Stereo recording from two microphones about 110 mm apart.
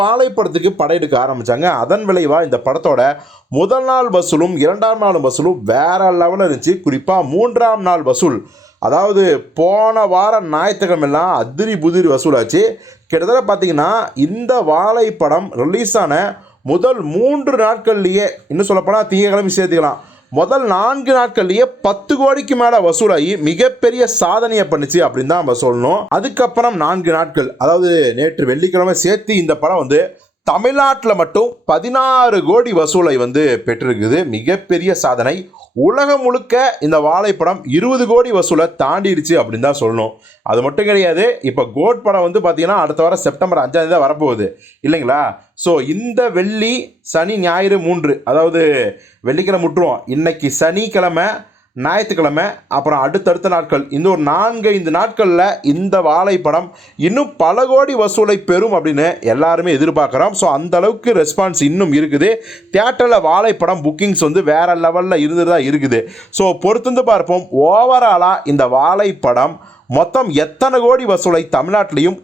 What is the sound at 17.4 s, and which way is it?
Speech, 15° right (ahead or behind).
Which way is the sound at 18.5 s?
15° right (ahead or behind).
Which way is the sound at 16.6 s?
10° right (ahead or behind).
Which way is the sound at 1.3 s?
25° right (ahead or behind).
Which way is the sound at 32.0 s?
10° right (ahead or behind).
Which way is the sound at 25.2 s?
35° right (ahead or behind).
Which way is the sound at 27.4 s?
35° right (ahead or behind).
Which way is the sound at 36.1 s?
5° right (ahead or behind).